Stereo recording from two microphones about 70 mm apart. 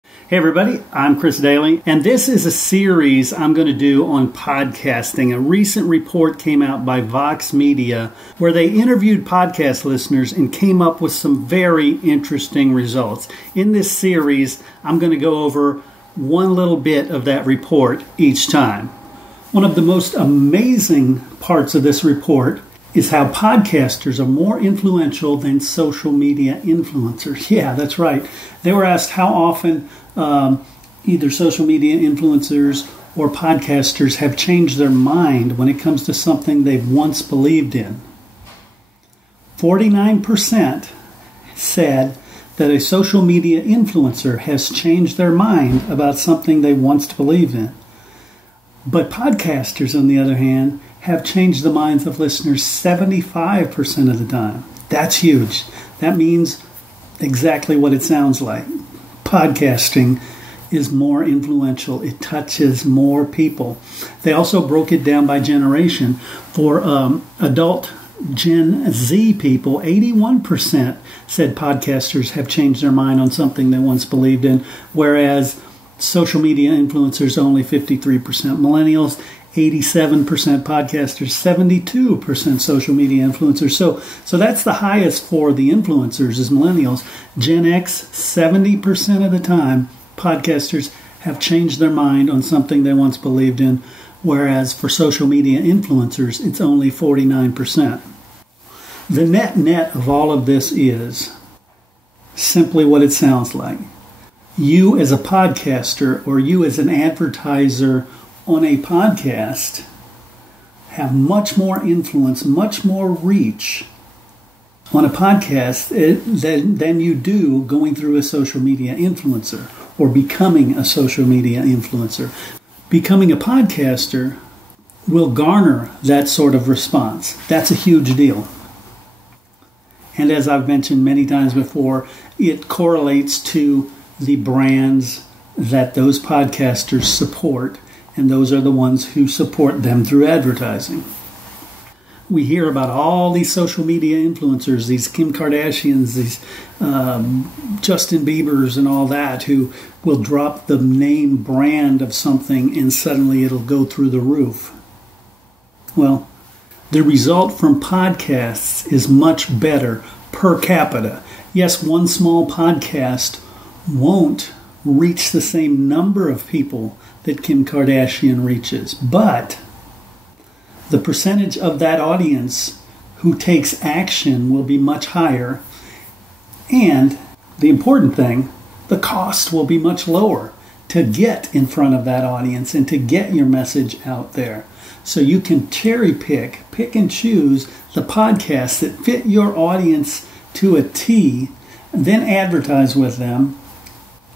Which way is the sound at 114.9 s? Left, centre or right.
Centre.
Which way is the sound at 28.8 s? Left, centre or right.
Centre.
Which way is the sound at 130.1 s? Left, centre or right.
Centre.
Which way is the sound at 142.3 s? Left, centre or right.
Centre.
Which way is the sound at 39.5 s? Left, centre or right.
Centre.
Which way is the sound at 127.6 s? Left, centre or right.
Centre.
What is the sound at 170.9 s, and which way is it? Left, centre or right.
Speech, centre.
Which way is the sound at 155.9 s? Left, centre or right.
Centre.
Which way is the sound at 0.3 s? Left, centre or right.
Centre.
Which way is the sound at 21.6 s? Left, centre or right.
Centre.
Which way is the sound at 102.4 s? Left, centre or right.
Centre.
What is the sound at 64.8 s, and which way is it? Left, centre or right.
Speech, centre.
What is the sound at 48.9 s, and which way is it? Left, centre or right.
Speech, centre.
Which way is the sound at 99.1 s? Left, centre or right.
Centre.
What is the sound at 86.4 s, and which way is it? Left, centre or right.
Speech, centre.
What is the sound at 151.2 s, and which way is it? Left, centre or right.
Speech, centre.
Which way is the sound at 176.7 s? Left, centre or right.
Centre.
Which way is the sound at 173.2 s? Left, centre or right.
Centre.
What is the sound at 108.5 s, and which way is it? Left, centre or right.
Speech, centre.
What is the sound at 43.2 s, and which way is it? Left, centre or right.
Speech, centre.